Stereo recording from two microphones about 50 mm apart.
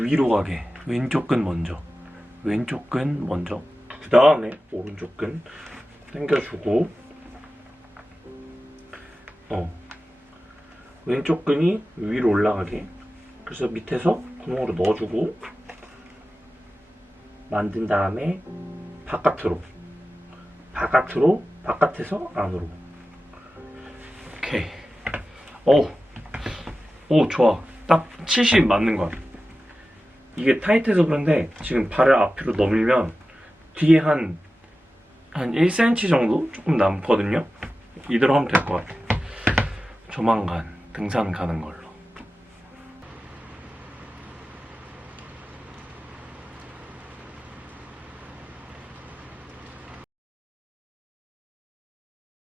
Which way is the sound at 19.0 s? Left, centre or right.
Right.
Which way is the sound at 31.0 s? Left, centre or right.
Centre.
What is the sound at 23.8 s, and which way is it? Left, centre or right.
Music, centre.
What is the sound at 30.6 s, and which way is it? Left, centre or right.
Speech, right.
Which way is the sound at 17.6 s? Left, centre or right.
Right.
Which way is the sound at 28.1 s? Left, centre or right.
Centre.